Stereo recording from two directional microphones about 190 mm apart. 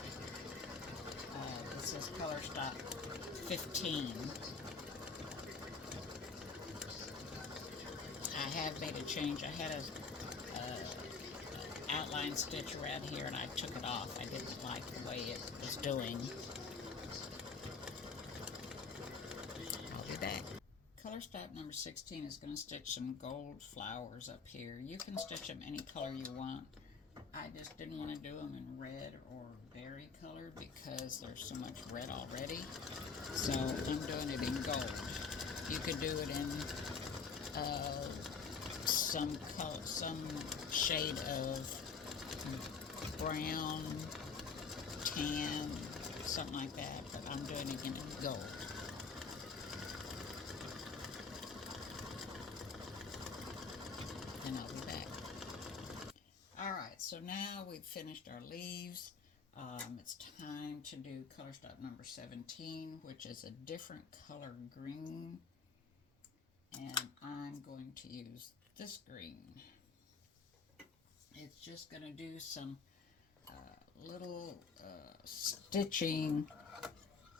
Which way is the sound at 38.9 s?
45° left (ahead or behind).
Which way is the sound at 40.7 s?
45° left (ahead or behind).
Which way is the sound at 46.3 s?
45° left (ahead or behind).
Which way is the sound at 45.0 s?
45° left (ahead or behind).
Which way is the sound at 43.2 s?
50° left (ahead or behind).